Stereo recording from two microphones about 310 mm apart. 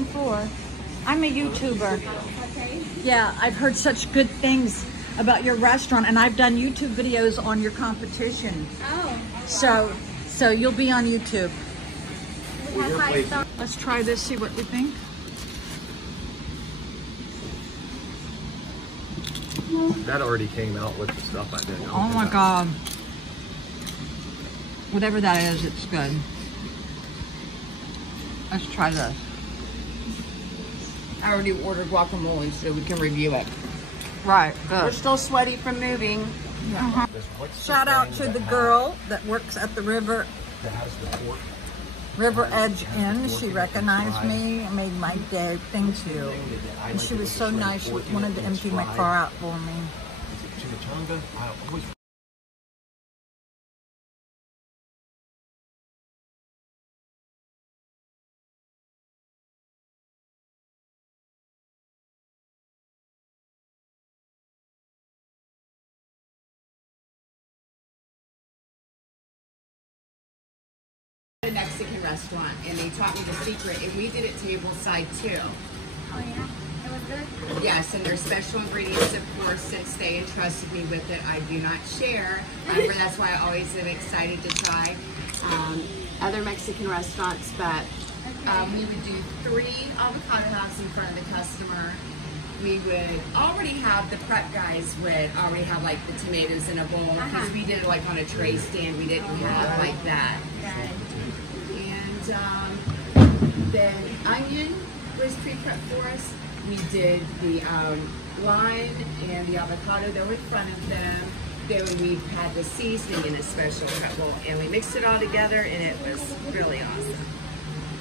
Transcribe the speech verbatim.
Four. I'm a YouTuber. Yeah, I've heard such good things about your restaurant, and I've done YouTube videos on your competition. Oh. So, so you'll be on YouTube. We have high stuff. Let's try this, see what we think. That already came out with the stuff I did. Oh my God. Whatever that is, it's good. Let's try this. I already ordered guacamole so we can review it. Right, good. We're still sweaty from moving. Uh-huh. Shout out to the girl that works at the River River Edge Inn. She recognized me and made my day. Thank you. And she was so nice. She wanted to empty my car out for me. A Mexican restaurant, and they taught me the secret, and we did it tableside too. Oh yeah, it was good. Yes, and their special ingredients, of course, since they entrusted me with it, I do not share. However, that's why I always am excited to try um, other Mexican restaurants. But um, we would do three avocado halves in front of the customer. We would already have, the prep guys would already have like the tomatoes in a bowl, because uh-huh. we did it like on a tray stand. We didn't have like that. And um, then onion was pre-prepped for us. We did the um, lime and the avocado though in front of them. Then we had the seasoning in a special prep bowl, and we mixed it all together, and it was really awesome.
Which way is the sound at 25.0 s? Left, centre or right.
Centre.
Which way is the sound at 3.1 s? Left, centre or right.
Centre.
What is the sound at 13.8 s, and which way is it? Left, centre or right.
Speech, centre.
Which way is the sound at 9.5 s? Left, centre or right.
Centre.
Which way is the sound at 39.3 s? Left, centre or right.
Centre.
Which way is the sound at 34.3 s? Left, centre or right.
Centre.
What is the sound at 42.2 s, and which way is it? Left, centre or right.
A woman's voice, centre.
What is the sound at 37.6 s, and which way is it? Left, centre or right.
A woman's voice, centre.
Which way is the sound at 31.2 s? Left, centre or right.
Left.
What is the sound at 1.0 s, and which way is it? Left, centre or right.
A woman's voice, centre.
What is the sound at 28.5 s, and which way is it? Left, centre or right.
Speech, centre.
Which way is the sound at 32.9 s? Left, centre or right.
Left.